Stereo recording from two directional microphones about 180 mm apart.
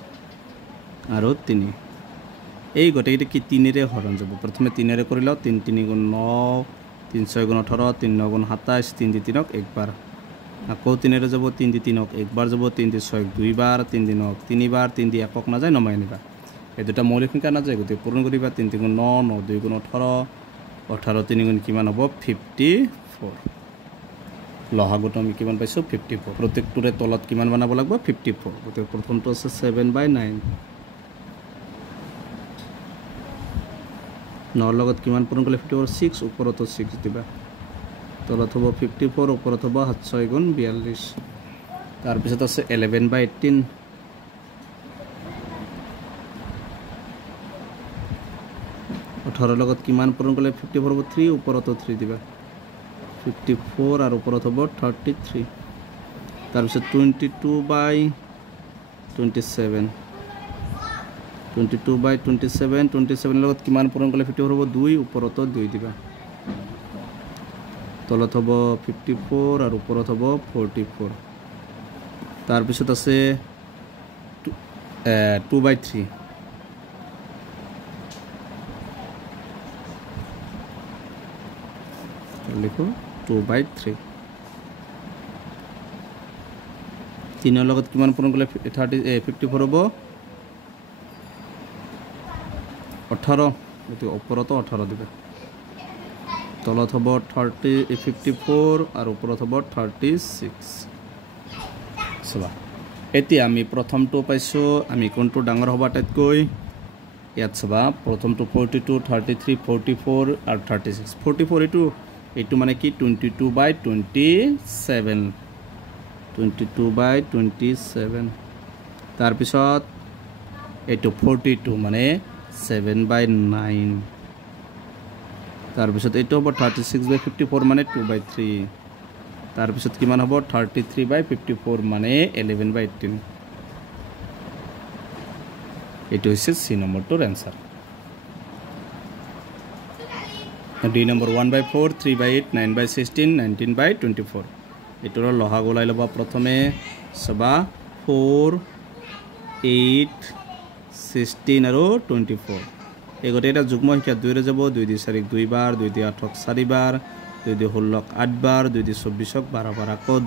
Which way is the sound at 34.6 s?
85° right.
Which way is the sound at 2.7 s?
80° right.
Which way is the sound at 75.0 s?
55° right (ahead or behind).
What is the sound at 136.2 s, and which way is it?
Speech, 65° right (ahead or behind).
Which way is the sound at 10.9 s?
80° right.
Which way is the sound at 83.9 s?
90° right.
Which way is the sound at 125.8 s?
75° right (ahead or behind).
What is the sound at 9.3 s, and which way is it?
Speech, 90° right.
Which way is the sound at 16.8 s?
55° right (ahead or behind).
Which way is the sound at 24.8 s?
55° right (ahead or behind).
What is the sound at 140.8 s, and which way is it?
Speech, 50° right (ahead or behind).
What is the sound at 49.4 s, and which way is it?
Speech, 85° right.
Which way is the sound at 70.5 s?
75° right (ahead or behind).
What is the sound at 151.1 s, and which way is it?
Speech, 90° right.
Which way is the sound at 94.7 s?
75° right (ahead or behind).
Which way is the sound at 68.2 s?
80° right.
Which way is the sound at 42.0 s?
55° right (ahead or behind).